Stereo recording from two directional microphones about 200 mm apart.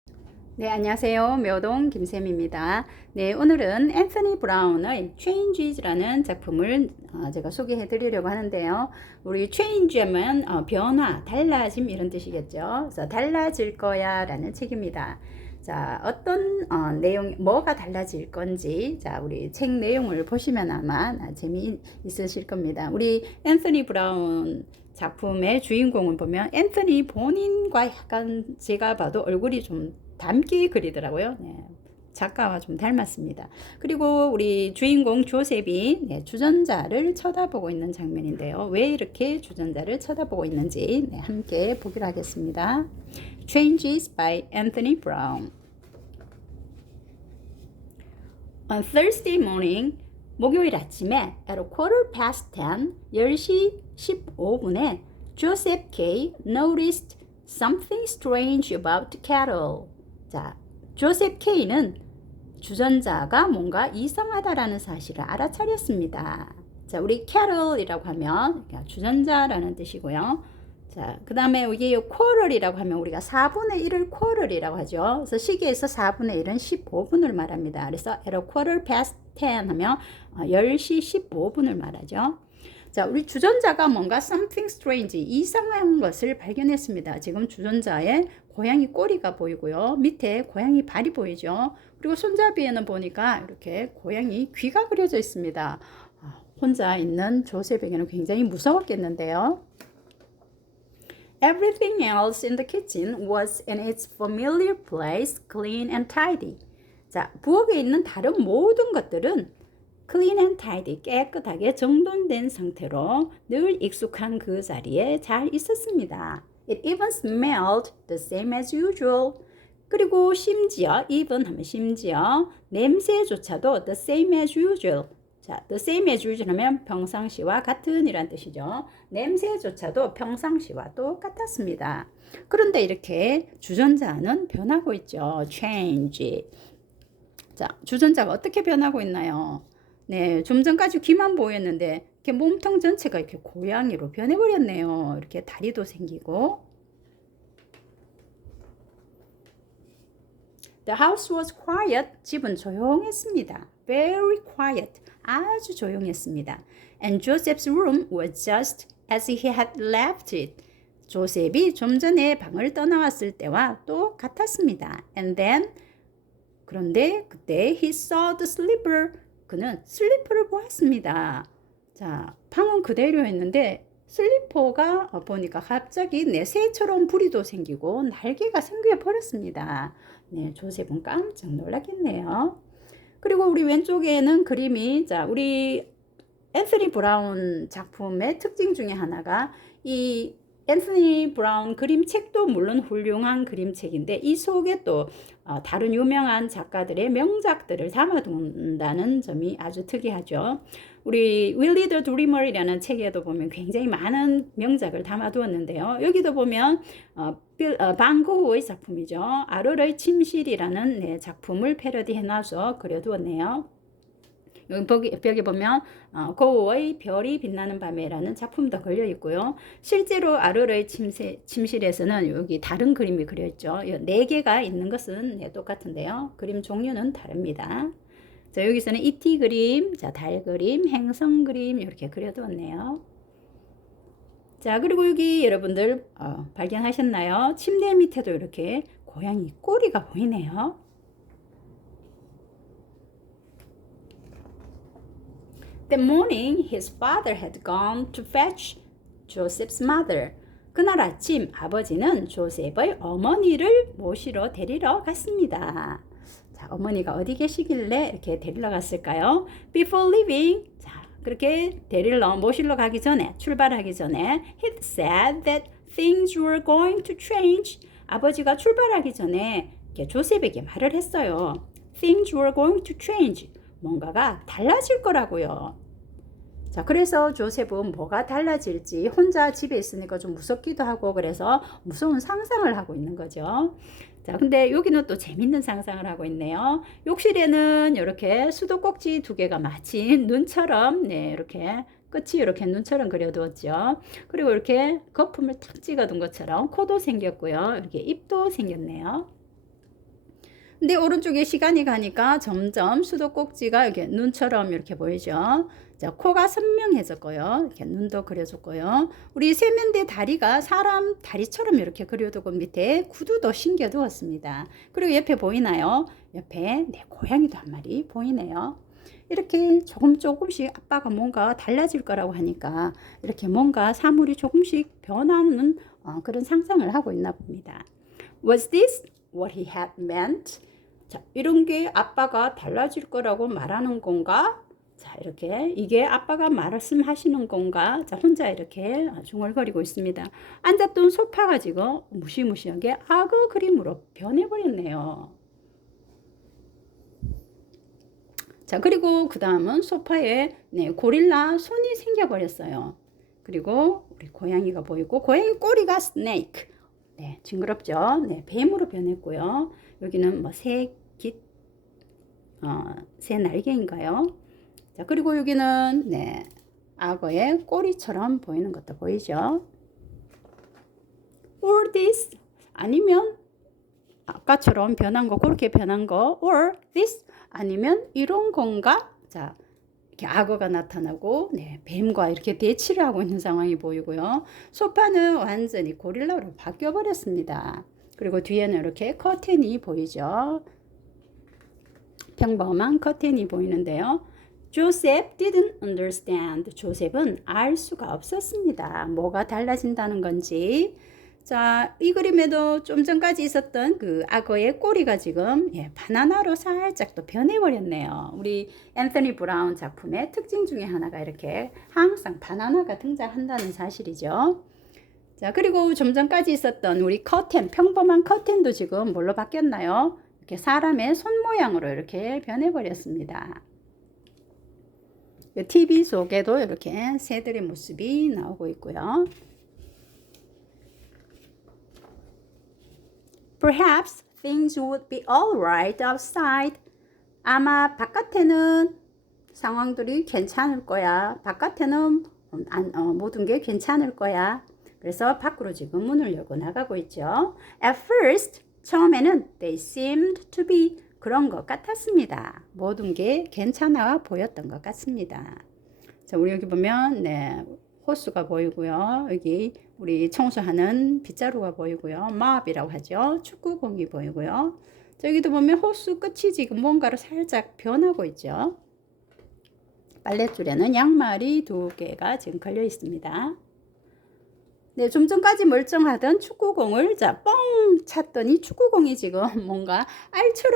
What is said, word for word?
네, 안녕하세요. 묘동 김쌤입니다. 네, 오늘은 앤서니 브라운의 Changes라는 작품을 어, 제가 소개해 드리려고 하는데요. 우리 change 하면 어, 변화, 달라짐 이런 뜻이겠죠. 그래서 달라질 거야 라는 책입니다. 자, 어떤 어, 내용, 뭐가 달라질 건지, 자, 우리 책 내용을 보시면 아마 재미있으실 겁니다. 우리 앤서니 브라운 작품의 주인공을 보면 앤서니 본인과 약간 제가 봐도 얼굴이 좀 닮게 그리더라고요. 네, 작가와 좀 닮았습니다. 그리고 우리 주인공 조셉이 네, 주전자를 쳐다보고 있는 장면인데요. 왜 이렇게 주전자를 쳐다보고 있는지 네, 함께 보기로 하겠습니다. Changes by Anthony Brown. On Thursday morning, 목요일 아침에 at a quarter past ten, 열 시 십오 분에 Joseph K. noticed something strange about the kettle. 자, 조셉 K는 주전자가 뭔가 이상하다라는 사실을 알아차렸습니다. 자, 우리 kettle이라고 하면 주전자라는 뜻이고요. 자, 그 다음에 이게 quarter이라고 하면 우리가 사분의 일을 quarter이라고 하죠. 그래서 시계에서 사분의 일은 십오 분을 말합니다. 그래서 at a quarter past ten 하면 열 시 십오 분을 말하죠. 자, 우리 주전자가 뭔가 something strange, 이상한 것을 발견했습니다. 지금 주전자에 고양이 꼬리가 보이고요. 밑에 고양이 발이 보이죠. 그리고 손잡이에는 보니까 이렇게 고양이 귀가 그려져 있습니다. 혼자 있는 조셉에게는 굉장히 무서웠겠는데요. Everything else in the kitchen was in its familiar place, clean and tidy. 자, 부엌에 있는 다른 모든 것들은 clean and tidy, 깨끗하게 정돈된 상태로 늘 익숙한 그 자리에 잘 있었습니다. It even smelled the same as usual. 그리고 심지어, even 하면 심지어, 냄새조차도 the same as usual. 자, the same as usual 하면 평상시와 같은 이란 뜻이죠. 냄새조차도 평상시와 똑같았습니다. 그런데 이렇게 주전자는 변하고 있죠. change. 자, 주전자가 어떻게 변하고 있나요? 네, 좀 전까지 귀만 보였는데 이렇게 몸통 전체가 이렇게 고양이로 변해버렸네요. 이렇게 다리도 생기고. The house was quiet. 집은 조용했습니다. Very quiet. 아주 조용했습니다. And Joseph's room was just as he had left it. 조셉이 좀 전에 방을 떠나왔을 때와 똑같았습니다. And then, 그런데 그때 he saw the slipper. 그는 슬리퍼를 보았습니다. 자, 방은 그대로였는데 슬리퍼가 보니까 갑자기 내 새처럼 부리도 생기고 날개가 생겨 버렸습니다. 네, 조셉은 깜짝 놀랐겠네요. 그리고 우리 왼쪽에는 그림이, 자, 우리 앤서니 브라운 작품의 특징 중에 하나가 이 앤서니 브라운 그림책도 물론 훌륭한 그림책인데 이 속에 또 어, 다른 유명한 작가들의 명작들을 담아둔다는 점이 아주 특이하죠. 우리 윌리 더 드리머이라는 책에도 보면 굉장히 많은 명작을 담아두었는데요. 여기도 보면 어, 빌, 어, 반 고흐의 작품이죠. 아르의 침실이라는 네, 작품을 패러디해놔서 그려두었네요. 여기 벽에, 벽에 보면 어, 고흐의 별이 빛나는 밤에라는 작품도 걸려 있고요. 실제로 아르의 침세, 침실에서는 여기 다른 그림이 그려 있죠. 네 개가 있는 것은 네, 똑같은데요. 그림 종류는 다릅니다. 자, 여기서는 이티 그림, 자, 달 그림, 행성 그림 이렇게 그려두었네요. 자, 그리고 여기 여러분들 어, 발견하셨나요? 침대 밑에도 이렇게 고양이 꼬리가 보이네요. That morning, his father had gone to fetch Joseph's mother. 그날 아침 아버지는 조셉의 어머니를 모시러 데리러 갔습니다. 자, 어머니가 어디 계시길래 이렇게 데리러 갔을까요? Before leaving, 자, 그렇게 데리러 모시러 가기 전에, 출발하기 전에 he said that things were going to change. 아버지가 출발하기 전에 이렇게 조셉에게 말을 했어요. Things were going to change. 뭔가가 달라질 거라고요. 자, 그래서 조셉은 뭐가 달라질지 혼자 집에 있으니까 좀 무섭기도 하고 그래서 무서운 상상을 하고 있는 거죠. 자, 근데 여기는 또 재밌는 상상을 하고 있네요. 욕실에는 이렇게 수도꼭지 두 개가 마치 눈처럼 네, 이렇게 끝이 이렇게 눈처럼 그려두었죠. 그리고 이렇게 거품을 탁 찍어둔 것처럼 코도 생겼고요. 이렇게 입도 생겼네요. 근데 오른쪽에 시간이 가니까 점점 수도꼭지가 이렇게 눈처럼 이렇게 보이죠. 자, 코가 선명해졌고요. 이렇게 눈도 그려줬고요. 우리 세면대 다리가 사람 다리처럼 이렇게 그려두고 밑에 구두도 신겨두었습니다. 그리고 옆에 보이나요? 옆에 네, 고양이도 한 마리 보이네요. 이렇게 조금 조금씩 아빠가 뭔가 달라질 거라고 하니까 이렇게 뭔가 사물이 조금씩 변하는 어, 그런 상상을 하고 있나 봅니다. Was this what he had meant? 자, 이런 게 아빠가 달라질 거라고 말하는 건가? 자, 이렇게 이게 아빠가 말씀하시는 건가? 자, 혼자 이렇게 중얼거리고 있습니다. 앉았던 소파가 지금 무시무시하게 악어 그림으로 변해버렸네요. 자, 그리고 그 다음은 소파에 네, 고릴라 손이 생겨버렸어요. 그리고 우리 고양이가 보이고 고양이 꼬리가 스네이크. 네, 징그럽죠? 네, 뱀으로 변했고요. 여기는 뭐 새 깃, 어, 새 날개인가요? 자, 그리고 여기는 네, 악어의 꼬리처럼 보이는 것도 보이죠? Or this, 아니면 아까처럼 변한 거, 그렇게 변한 거, or this, 아니면 이런 건가? 자, 이렇게 악어가 나타나고 네, 뱀과 이렇게 대치를 하고 있는 상황이 보이고요. 소파는 완전히 고릴라로 바뀌어 버렸습니다. 그리고 뒤에는 이렇게 커튼이 보이죠. 평범한 커튼이 보이는데요. Joseph didn't understand. 조셉은 알 수가 없었습니다. 뭐가 달라진다는 건지. 자, 이 그림에도 좀 전까지 있었던 그 악어의 꼬리가 지금 예, 바나나로 살짝 또 변해버렸네요. 우리 앤서니 브라운 작품의 특징 중에 하나가 이렇게 항상 바나나가 등장한다는 사실이죠. 자, 그리고 좀 전까지 있었던 우리 커튼, 평범한 커튼도 지금 뭘로 바뀌었나요? 이렇게 사람의 손 모양으로 이렇게 변해버렸습니다. 티비 속에도 이렇게 새들의 모습이 나오고 있고요. Perhaps things would be all right outside. 아마 바깥에는 상황들이 괜찮을 거야. 바깥에는 안, 어, 모든 게 괜찮을 거야. 그래서 밖으로 지금 문을 열고 나가고 있죠. At first, 처음에는 they seemed to be 그런 것 같았습니다. 모든 게 괜찮아 보였던 것 같습니다. 자, 우리 여기 보면 네, 호수가 보이고요. 여기 우리 청소하는 빗자루가 보이고요. mop이라고 하죠. 축구공이 보이고요. 저기도 보면 호수 끝이 지금 뭔가로 살짝 변하고 있죠. 빨랫줄에는 양말이 두 개가 지금 걸려 있습니다. 네, 좀 전까지 멀쩡하던 축구공을 자, 뻥 찼더니 축구공이 지금 뭔가 알처럼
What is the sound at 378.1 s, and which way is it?
Speech, 25° right (ahead or behind).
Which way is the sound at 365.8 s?
35° right (ahead or behind).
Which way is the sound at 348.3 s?
50° right (ahead or behind).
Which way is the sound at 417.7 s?
Centre (ahead or behind).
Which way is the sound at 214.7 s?
50° left (ahead or behind).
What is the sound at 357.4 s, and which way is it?
Speech, 5° left (ahead or behind).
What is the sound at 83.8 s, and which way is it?
A woman's voice, 30° right (ahead or behind).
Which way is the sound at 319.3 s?
15° left (ahead or behind).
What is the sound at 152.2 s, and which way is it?
A woman's voice, 10° right (ahead or behind).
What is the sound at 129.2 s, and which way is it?
Speech, 10° left (ahead or behind).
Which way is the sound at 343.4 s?
45° left (ahead or behind).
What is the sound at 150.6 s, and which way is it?
Speech, 25° left (ahead or behind).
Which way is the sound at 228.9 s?
50° left (ahead or behind).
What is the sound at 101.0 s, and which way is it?
A woman's voice, 30° left (ahead or behind).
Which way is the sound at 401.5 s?
45° right (ahead or behind).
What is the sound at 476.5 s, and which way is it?
Speech, 25° left (ahead or behind).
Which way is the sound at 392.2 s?
25° left (ahead or behind).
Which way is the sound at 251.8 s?
25° left (ahead or behind).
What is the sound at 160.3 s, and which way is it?
Speech, 35° right (ahead or behind).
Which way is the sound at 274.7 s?
30° left (ahead or behind).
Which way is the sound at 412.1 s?
10° right (ahead or behind).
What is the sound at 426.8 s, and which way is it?
Speech, 35° right (ahead or behind).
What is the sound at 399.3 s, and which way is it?
Speech, centre (ahead or behind).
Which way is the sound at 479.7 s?
25° right (ahead or behind).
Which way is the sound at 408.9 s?
10° right (ahead or behind).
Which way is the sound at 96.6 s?
30° left (ahead or behind).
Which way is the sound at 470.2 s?
15° left (ahead or behind).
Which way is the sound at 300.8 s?
45° right (ahead or behind).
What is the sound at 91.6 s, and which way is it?
A woman's voice, 50° right (ahead or behind).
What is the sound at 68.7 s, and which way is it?
A woman's voice, 30° left (ahead or behind).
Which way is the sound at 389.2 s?
45° right (ahead or behind).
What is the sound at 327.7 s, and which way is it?
Speech, 40° left (ahead or behind).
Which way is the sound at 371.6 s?
35° left (ahead or behind).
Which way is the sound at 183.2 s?
20° left (ahead or behind).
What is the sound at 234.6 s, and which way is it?
Speech, 35° left (ahead or behind).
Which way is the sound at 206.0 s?
35° left (ahead or behind).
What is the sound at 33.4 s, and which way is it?
Speech, 25° left (ahead or behind).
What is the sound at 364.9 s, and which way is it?
Speech, 30° left (ahead or behind).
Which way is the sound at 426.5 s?
15° right (ahead or behind).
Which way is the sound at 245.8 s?
40° left (ahead or behind).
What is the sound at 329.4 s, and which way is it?
A woman's voice, 25° left (ahead or behind).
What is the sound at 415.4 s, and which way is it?
Speech, 45° right (ahead or behind).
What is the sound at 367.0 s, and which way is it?
Speech, 40° right (ahead or behind).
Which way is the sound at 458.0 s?
55° right (ahead or behind).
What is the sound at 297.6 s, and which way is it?
Speech, 55° left (ahead or behind).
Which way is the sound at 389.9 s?
15° right (ahead or behind).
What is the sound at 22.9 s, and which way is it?
A woman's voice, 20° left (ahead or behind).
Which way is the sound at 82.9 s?
20° left (ahead or behind).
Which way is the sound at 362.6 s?
45° left (ahead or behind).